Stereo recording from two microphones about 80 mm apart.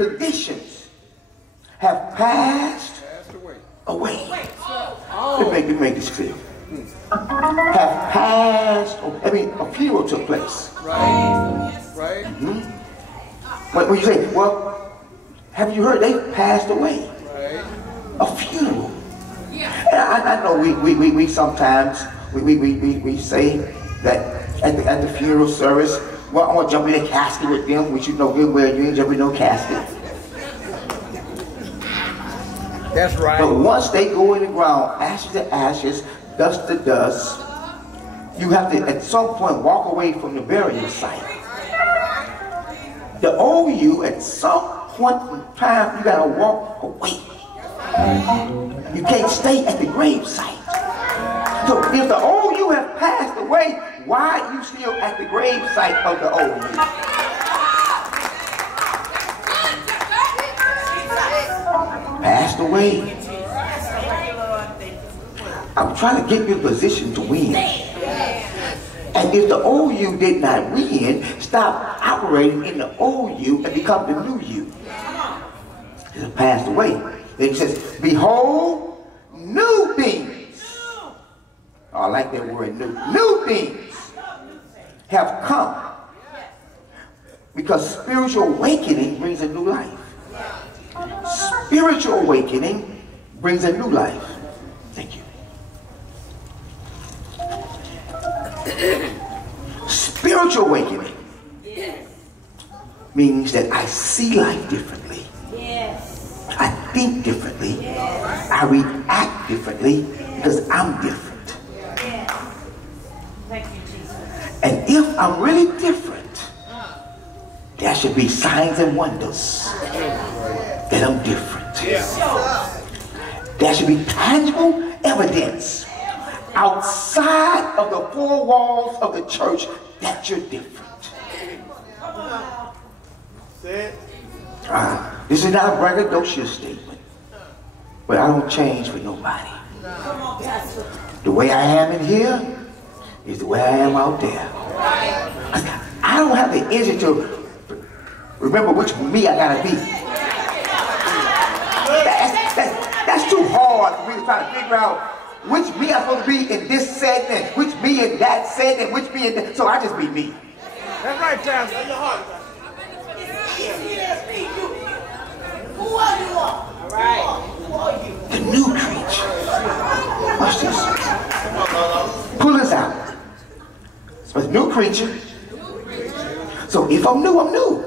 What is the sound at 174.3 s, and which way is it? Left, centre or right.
A man's voice, left.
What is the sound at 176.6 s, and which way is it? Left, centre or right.
A man's voice, left.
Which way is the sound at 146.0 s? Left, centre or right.
Left.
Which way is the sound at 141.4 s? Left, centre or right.
Left.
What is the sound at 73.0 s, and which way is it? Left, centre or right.
A woman's voice, left.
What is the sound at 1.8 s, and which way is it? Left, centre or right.
Speech, left.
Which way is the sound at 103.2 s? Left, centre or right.
Left.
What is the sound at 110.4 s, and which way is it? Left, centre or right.
A woman's voice, left.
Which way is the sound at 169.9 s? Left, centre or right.
Left.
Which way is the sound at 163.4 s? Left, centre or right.
Right.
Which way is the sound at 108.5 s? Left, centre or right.
Left.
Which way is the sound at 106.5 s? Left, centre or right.
Left.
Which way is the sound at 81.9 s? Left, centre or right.
Left.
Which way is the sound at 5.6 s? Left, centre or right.
Left.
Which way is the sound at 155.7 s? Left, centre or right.
Left.